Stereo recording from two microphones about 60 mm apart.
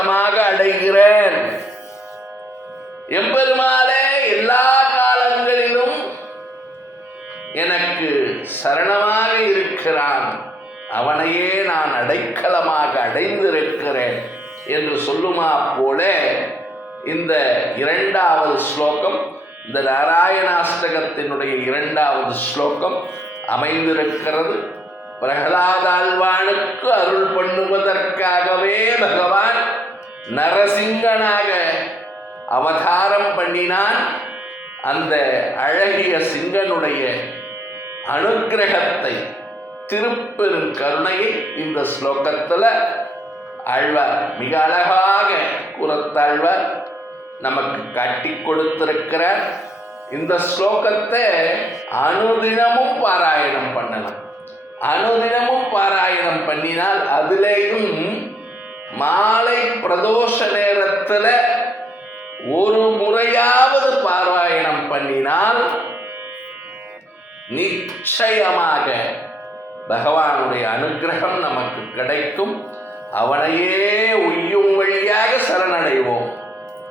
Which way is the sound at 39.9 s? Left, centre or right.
Left.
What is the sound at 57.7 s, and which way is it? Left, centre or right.
Music, left.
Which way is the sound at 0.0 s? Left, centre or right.
Left.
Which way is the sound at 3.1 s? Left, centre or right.
Left.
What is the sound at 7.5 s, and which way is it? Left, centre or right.
Music, left.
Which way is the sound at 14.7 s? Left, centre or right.
Left.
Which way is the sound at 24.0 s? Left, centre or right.
Left.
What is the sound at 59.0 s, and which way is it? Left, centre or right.
Speech, left.